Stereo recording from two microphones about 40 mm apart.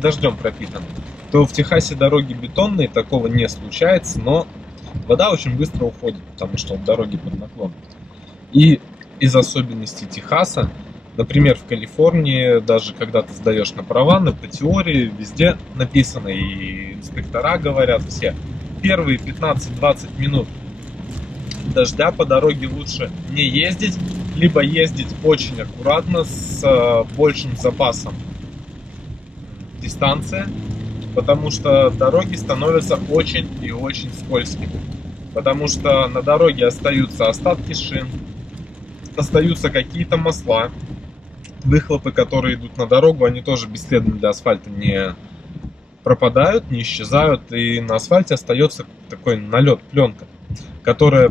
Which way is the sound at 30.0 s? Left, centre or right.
Right.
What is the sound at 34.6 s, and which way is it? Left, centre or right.
Speech, right.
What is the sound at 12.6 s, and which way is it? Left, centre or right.
Speech, centre.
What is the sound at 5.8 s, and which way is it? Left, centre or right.
Speech, right.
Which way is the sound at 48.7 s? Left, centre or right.
Centre.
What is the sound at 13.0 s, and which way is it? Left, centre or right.
Speech, right.